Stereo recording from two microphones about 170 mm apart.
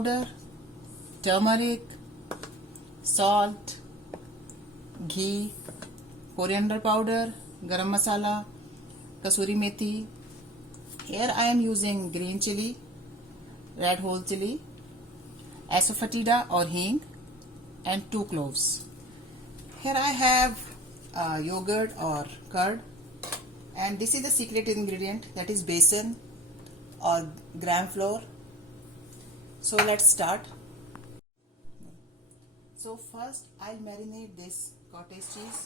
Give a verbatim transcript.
powder, turmeric, salt, ghee, coriander powder, garam masala, kasuri methi. Here I am using green chili, red whole chili, asafoetida or hing, and two cloves. Here I have uh, yogurt or curd, and this is the secret ingredient, that is besan or gram flour. So let's start. So first I'll marinate this cottage cheese.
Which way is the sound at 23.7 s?
35° right (ahead or behind).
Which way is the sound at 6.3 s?
35° right (ahead or behind).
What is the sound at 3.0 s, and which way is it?
Speech, 35° right (ahead or behind).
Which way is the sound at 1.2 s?
35° right (ahead or behind).